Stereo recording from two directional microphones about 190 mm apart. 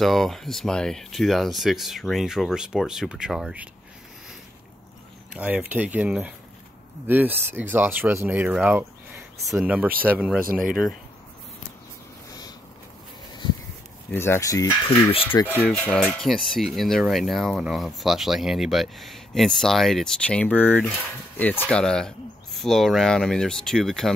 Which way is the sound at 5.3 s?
10° right (ahead or behind).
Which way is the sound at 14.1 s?
10° left (ahead or behind).